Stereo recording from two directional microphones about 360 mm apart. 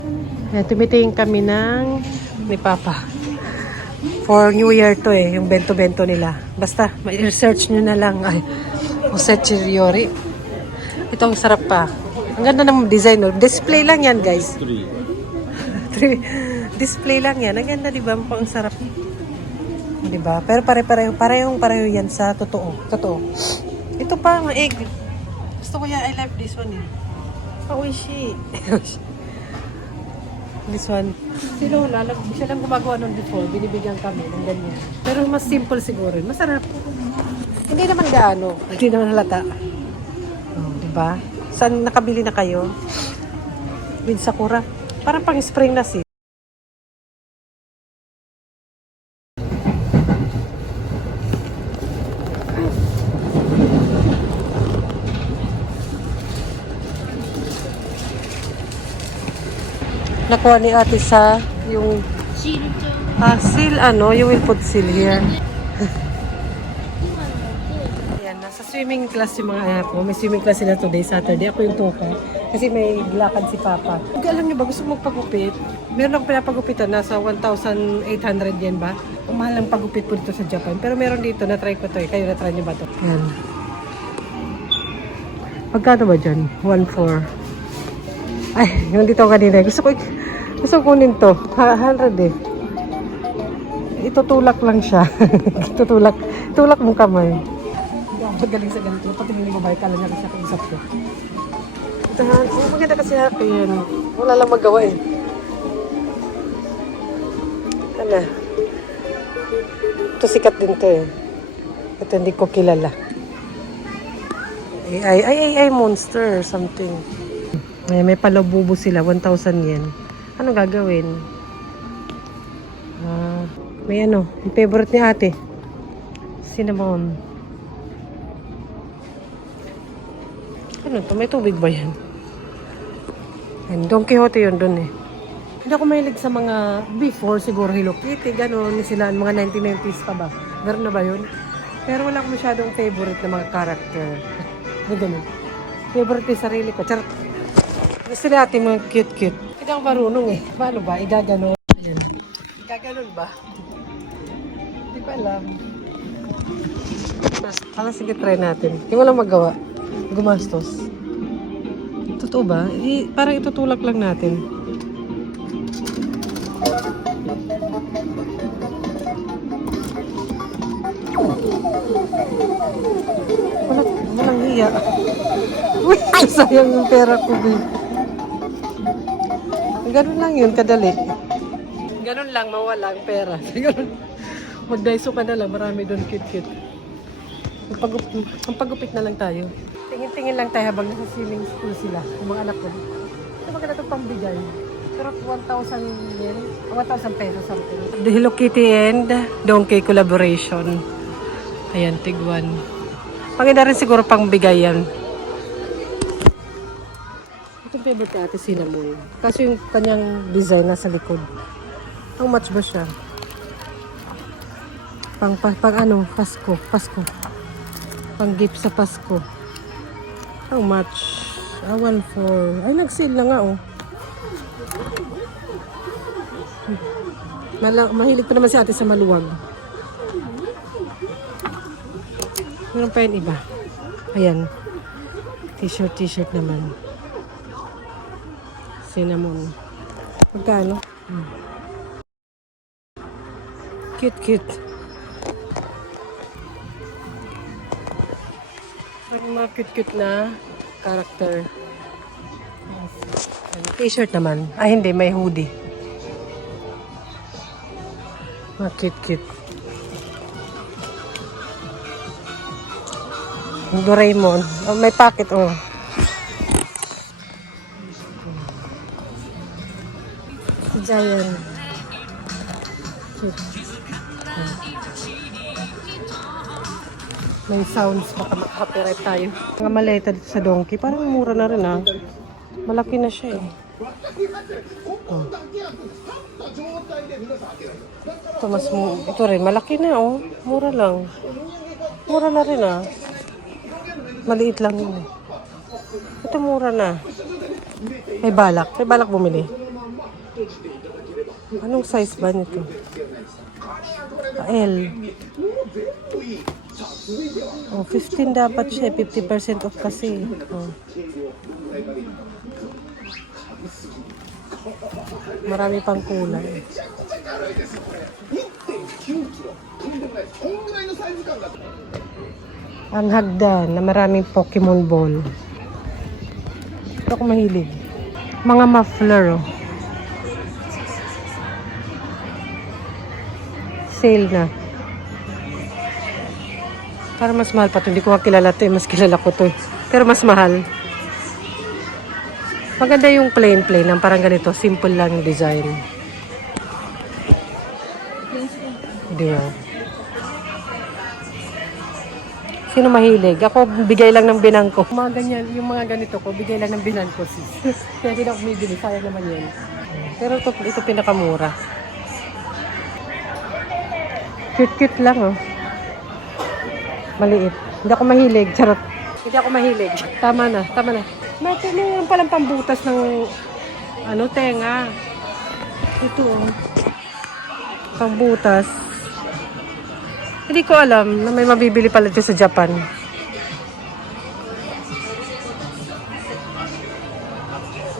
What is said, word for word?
Yan, tumitingin kami ng ni Papa. For New Year to eh, yung bento-bento nila. Basta, ma-research nyo na lang. Ay, Osechiriori. Ito ang sarap pa. Ang ganda ng design. No? Display lang yan, guys. Three. Three. Display lang yan. Ang ganda, diba? Ang sarap. Diba? Pero pare-pareho. Parehong-pareho yan sa totoo. Totoo. Ito pa, ma-egg. Gusto ko yan. I love this one eh. Oishi. This one. Si Lola, siya lang gumagawa nun before. Binibigyan kami ng ganyan. Pero mas simple siguro. Masarap. Hindi naman gaano. Hindi naman halata. Oh, diba? Saan nakabili na kayo? With Sakura. Parang pang spring na si. Nakuha ni ate sa yung ah, seal, ano, you will put seal here. Yan, nasa swimming class yung mga anak ko. May swimming class sila today, Saturday. Ako yung tuka. Kasi may lakad si Papa. Alam niyo ba, gusto mo magpagupit? Meron akong pinapagupitan, nasa one thousand eight hundred yen ba? Ang mahal ng pagupit po dito sa Japan. Pero meron dito, na-try ko to eh. Kayo na-try niyo ba to? Yan. Pagkano ba dyan? one four. Ay, yung dito kanina. Gusto ko Gusto ko kunin to. one hundred eh. Itutulak lang siya. Itutulak. Tulak mong kamay. Magaling sa ganito. Pati yung babae, kala niya kasi kausap ko. Ito ha. Oh, maganda kasi happy yan. Wala lang magawa eh. Ano? Ito sikat din to eh. Ito hindi ko kilala. Ay, ay, ay, ay, monster something. May, may palabubo sila. one thousand yen. Ano gagawin? Uh, may ano, yung favorite ni ate. Cinnamon. Ano to? May tubig ba yan? And Don Quixote yun dun eh. Hindi ako mahilig sa mga before siguro Hello Kitty, gano'n sila, mga nineteen nineties pa ba? Meron na ba yun? Pero wala akong masyadong favorite na mga character. Ano gano'n? Favorite yung sarili ko. Charot. Gusto na ate mga cute-cute. Hindi ako marunong eh. Paano ba? Igaganon. Ayan. Igaganon ba? Hindi ko alam. Kala sige try natin. Hindi mo lang magawa. Gumastos. Totoo ba? I, parang itutulak lang natin. Wala, walang hiya. Uy, sayang yung pera ko. Ganun lang yun, kadali. Ganun lang, mawala ang pera. Mag-daiso ka na lang, marami doon cute-cute. Magpagup magpagupit na lang tayo. Tingin-tingin lang tayo habang nasa swimming school sila, yung mga anak ko. Ito maganda itong pambigay. Pero one thousand yen, one thousand pesos something. The Hello Kitty and Donkey collaboration. Ayan, tigwan. Maganda rin siguro pang bigay yan. Ito favorite ni Ate Cinnamon. Kasi yung kanyang design nasa likod. How much ba siya? Pang, pang, pang ano? Pasko. Pasko. Pang gift sa Pasko. How much? Ah, one four. Ay, nag-sale na nga, oh. Mala mahilig pa naman si Ate sa maluwag. Meron pa yun iba. Ayan. T-shirt, t-shirt naman. Cinnamon. Magkano? Hmm. Cute, cute. Mga cute-cute na character. T-shirt naman. Ah, hindi. May hoodie. Mga cute-cute. Doraemon. Oh, may pocket, oh. Giant. Cute. May sounds, baka maka-copyright tayo. Mga maleta dito sa Donkey, parang mura na rin, ha. Malaki na siya, eh. Oh. Ito, mas mu ito rin, malaki na, oh. Mura lang. Mura na rin, ha. Maliit lang yun, eh. Ito, mura na. May balak. May balak bumili. Anong size ba nito? L. Oh, fifteen dapat siya. fifty percent off kasi. Oh. Marami pang kulay. Ang hagdan na maraming Pokemon ball. Ito ako mahilig. Mga muffler, oh. Sale na. Para mas mahal pa ito. Hindi ko kilala ito eh. Mas kilala ko ito. Pero mas mahal. Maganda yung plain plain lang. Parang ganito. Simple lang yung design. Hindi ba? Sino mahilig? Ako bigay lang ng binang ko. Mga ganyan. Yung mga ganito ko, bigay lang ng binang ko. Sis. Kaya hindi ako bibili. Sayang naman yan. Pero ito, ito pinakamura. Cute-cute lang, oh. Maliit. Hindi ako mahilig. Charot. Hindi ako mahilig. Tama na. Tama na. Mayroon palang pambutas ng ano, tenga. Ito, oh. Pambutas. Hindi ko alam na may mabibili pala dito sa Japan.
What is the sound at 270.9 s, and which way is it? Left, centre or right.
Speech, right.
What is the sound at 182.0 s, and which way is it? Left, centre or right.
Music, centre.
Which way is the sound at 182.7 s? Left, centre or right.
Centre.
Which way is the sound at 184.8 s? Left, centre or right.
Centre.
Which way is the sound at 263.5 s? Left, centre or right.
Centre.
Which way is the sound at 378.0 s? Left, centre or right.
Centre.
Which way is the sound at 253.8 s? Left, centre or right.
Centre.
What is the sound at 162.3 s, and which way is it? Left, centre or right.
Speech, centre.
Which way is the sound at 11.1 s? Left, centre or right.
Centre.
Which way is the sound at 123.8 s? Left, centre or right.
Centre.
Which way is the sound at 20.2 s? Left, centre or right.
Centre.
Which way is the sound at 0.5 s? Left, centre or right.
Centre.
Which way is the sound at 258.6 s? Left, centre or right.
Centre.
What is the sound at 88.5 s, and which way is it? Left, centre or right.
Speech, centre.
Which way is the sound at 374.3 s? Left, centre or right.
Centre.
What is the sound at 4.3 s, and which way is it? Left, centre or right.
A woman's voice, centre.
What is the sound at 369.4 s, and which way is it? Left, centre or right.
Speech, centre.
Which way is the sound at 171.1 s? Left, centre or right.
Centre.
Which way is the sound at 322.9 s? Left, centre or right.
Centre.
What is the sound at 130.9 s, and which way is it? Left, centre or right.
Speech, centre.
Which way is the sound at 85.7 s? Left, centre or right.
Centre.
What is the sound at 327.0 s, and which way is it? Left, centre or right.
Speech, centre.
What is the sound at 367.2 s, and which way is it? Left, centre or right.
A woman's voice, centre.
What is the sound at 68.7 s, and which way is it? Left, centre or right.
Speech, centre.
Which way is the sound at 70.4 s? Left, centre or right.
Right.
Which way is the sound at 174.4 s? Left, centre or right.
Centre.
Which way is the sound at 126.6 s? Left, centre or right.
Centre.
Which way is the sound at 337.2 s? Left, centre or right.
Centre.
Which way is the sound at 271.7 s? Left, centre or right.
Centre.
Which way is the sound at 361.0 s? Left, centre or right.
Centre.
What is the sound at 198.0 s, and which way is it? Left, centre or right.
Speech, centre.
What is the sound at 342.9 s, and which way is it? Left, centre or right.
Speech, centre.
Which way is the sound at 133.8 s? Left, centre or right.
Centre.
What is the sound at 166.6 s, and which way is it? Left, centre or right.
Music, centre.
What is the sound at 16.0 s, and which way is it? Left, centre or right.
A woman's voice, centre.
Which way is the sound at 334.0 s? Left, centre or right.
Centre.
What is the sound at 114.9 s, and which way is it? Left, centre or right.
Speech, centre.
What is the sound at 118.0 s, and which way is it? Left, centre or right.
Speech, left.